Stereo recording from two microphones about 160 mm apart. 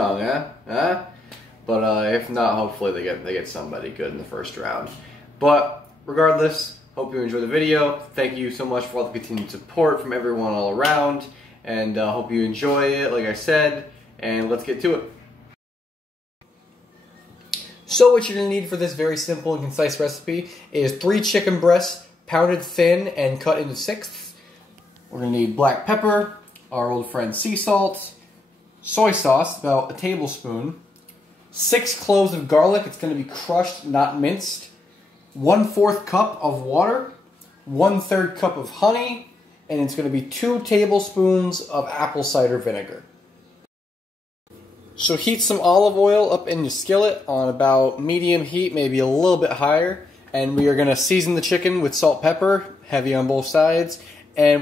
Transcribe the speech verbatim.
Yeah, yeah. But uh, if not, hopefully they get they get somebody good in the first round. But regardless, hope you enjoyed the video. Thank you so much for all the continued support from everyone all around, and uh, hope you enjoy it. Like I said, and let's get to it. So what you're going to need for this very simple and concise recipe is three chicken breasts, pounded thin and cut into sixths. We're going to need black pepper, our old friend sea salt, soy sauce, about a tablespoon, six cloves of garlic, it's going to be crushed, not minced, one-fourth cup of water, one-third cup of honey, and it's going to be two tablespoons of apple cider vinegar. So heat some olive oil up in your skillet on about medium heat, maybe a little bit higher, and we are going to season the chicken with salt, pepper, heavy on both sides, and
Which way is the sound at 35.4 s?
20° left (ahead or behind).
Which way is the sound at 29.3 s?
15° left (ahead or behind).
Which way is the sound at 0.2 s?
Centre (ahead or behind).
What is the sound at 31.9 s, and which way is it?
Speech, centre (ahead or behind).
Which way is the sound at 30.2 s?
Centre (ahead or behind).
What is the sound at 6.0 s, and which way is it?
Speech, centre (ahead or behind).